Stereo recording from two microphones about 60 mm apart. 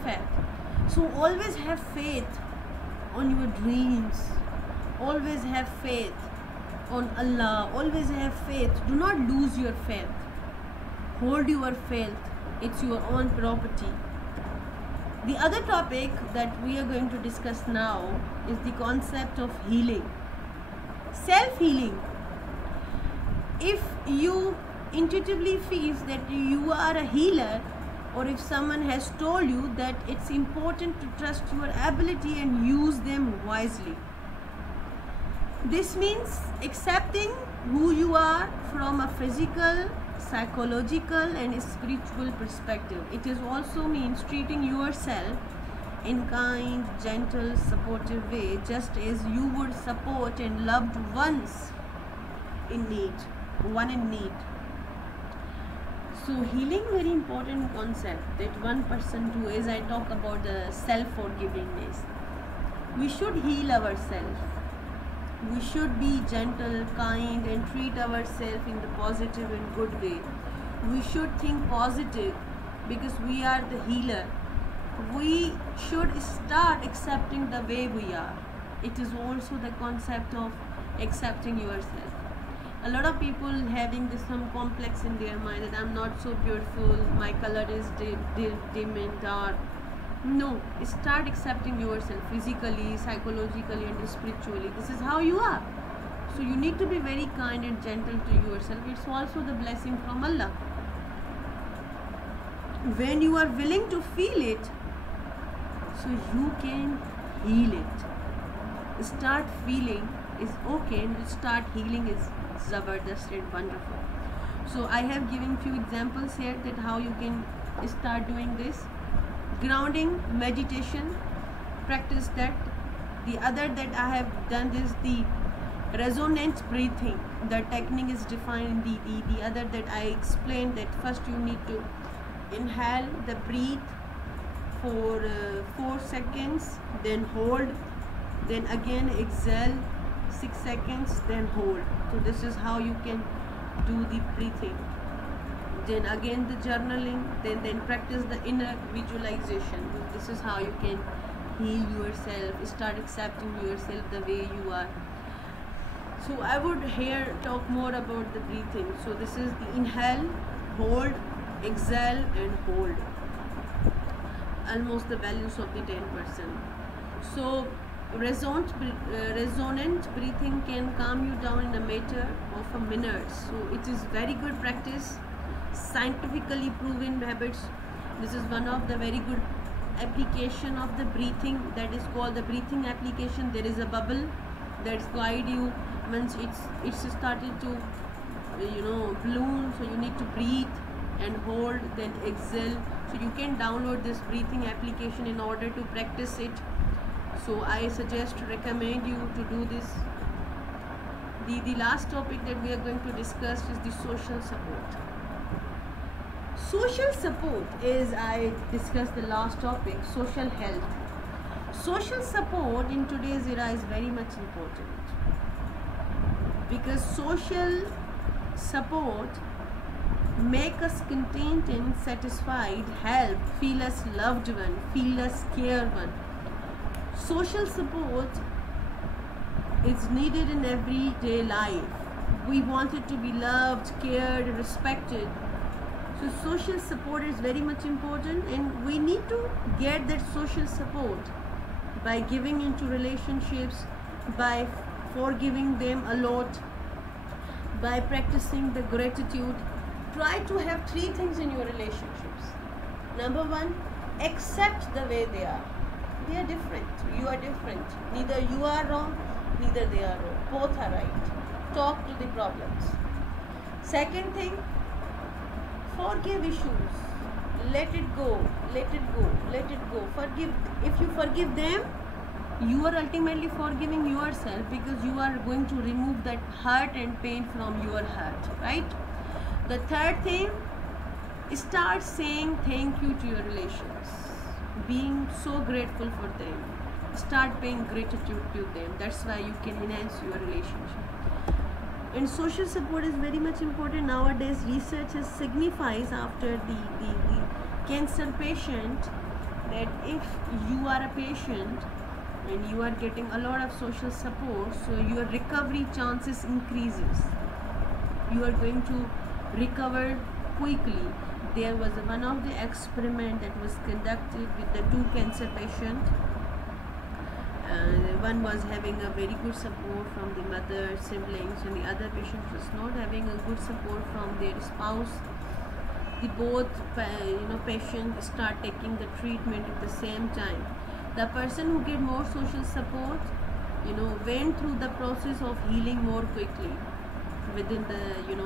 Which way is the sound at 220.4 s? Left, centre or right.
Centre.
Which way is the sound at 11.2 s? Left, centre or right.
Centre.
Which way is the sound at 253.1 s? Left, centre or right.
Centre.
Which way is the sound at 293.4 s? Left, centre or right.
Centre.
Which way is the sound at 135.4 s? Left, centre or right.
Centre.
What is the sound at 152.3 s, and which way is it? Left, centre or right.
Speech, centre.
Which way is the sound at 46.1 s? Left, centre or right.
Centre.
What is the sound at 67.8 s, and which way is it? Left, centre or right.
A woman's voice, centre.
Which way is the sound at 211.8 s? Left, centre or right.
Centre.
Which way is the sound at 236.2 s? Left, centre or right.
Centre.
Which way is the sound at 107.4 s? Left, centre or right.
Centre.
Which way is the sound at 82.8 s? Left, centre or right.
Centre.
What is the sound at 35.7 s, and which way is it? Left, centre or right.
A woman's voice, centre.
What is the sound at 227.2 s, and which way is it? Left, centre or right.
Speech, centre.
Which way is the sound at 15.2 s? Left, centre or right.
Centre.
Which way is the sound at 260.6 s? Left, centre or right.
Centre.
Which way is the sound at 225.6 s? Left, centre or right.
Centre.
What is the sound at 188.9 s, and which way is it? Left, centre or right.
Speech, centre.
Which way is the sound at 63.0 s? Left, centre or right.
Centre.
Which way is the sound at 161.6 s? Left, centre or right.
Centre.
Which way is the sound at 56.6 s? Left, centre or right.
Centre.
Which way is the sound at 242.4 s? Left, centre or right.
Centre.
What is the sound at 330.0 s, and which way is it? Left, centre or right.
Speech, centre.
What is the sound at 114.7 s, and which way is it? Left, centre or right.
Speech, centre.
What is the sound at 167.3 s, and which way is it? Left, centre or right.
A woman's voice, centre.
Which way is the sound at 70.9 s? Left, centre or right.
Centre.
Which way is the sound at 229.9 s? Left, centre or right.
Centre.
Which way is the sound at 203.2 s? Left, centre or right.
Centre.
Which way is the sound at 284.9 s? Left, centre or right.
Centre.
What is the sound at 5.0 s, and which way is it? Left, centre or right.
A woman's voice, centre.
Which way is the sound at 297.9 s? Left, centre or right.
Centre.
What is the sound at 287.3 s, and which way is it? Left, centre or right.
A woman's voice, centre.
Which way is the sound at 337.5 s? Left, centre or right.
Centre.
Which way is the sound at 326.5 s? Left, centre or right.
Centre.